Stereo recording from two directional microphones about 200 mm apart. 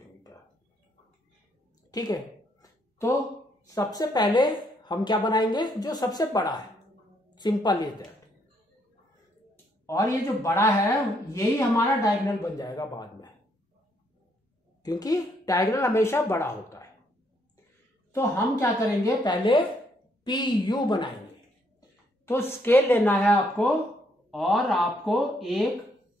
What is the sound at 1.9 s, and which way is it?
A woman's voice, 20° left (ahead or behind).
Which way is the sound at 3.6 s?
15° left (ahead or behind).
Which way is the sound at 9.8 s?
15° left (ahead or behind).